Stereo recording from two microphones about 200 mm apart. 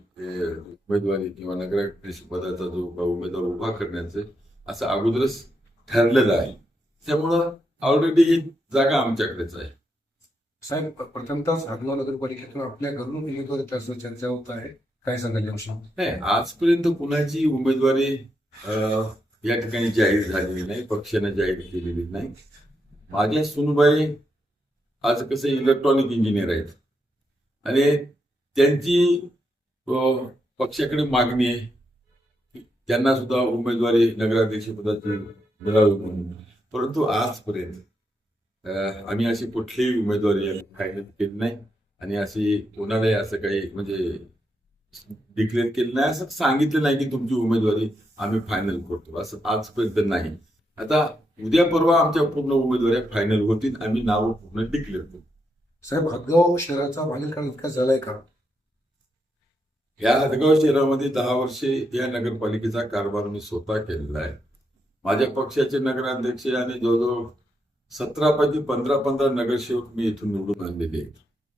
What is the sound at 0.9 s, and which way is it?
Speech, centre (ahead or behind).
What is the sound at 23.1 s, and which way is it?
Speech, centre (ahead or behind).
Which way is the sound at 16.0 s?
Centre (ahead or behind).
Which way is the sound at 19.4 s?
Centre (ahead or behind).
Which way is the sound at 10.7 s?
15° left (ahead or behind).